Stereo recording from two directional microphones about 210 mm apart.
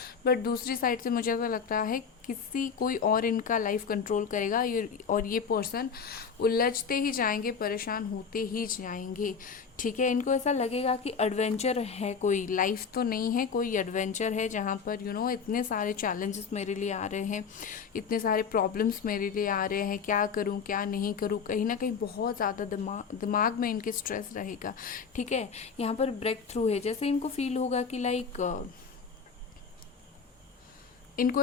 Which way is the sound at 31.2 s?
40° left (ahead or behind).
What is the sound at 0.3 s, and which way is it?
A woman's voice, 45° left (ahead or behind).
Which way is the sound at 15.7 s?
40° left (ahead or behind).